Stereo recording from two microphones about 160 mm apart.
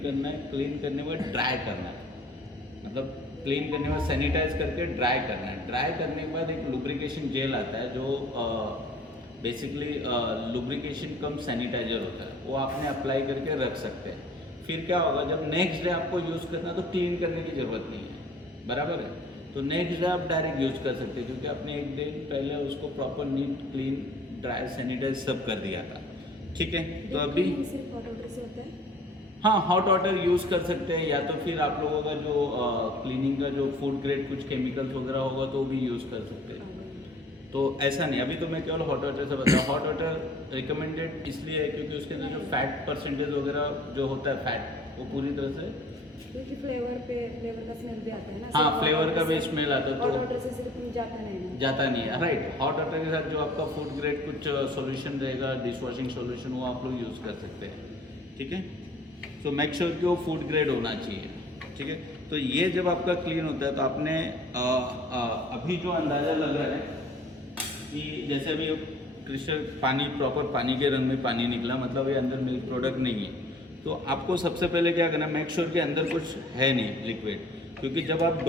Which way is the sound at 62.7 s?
20° right (ahead or behind).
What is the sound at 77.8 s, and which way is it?
A man's voice, 25° right (ahead or behind).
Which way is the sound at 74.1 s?
25° right (ahead or behind).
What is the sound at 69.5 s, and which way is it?
A man's voice, 30° right (ahead or behind).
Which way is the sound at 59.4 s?
25° right (ahead or behind).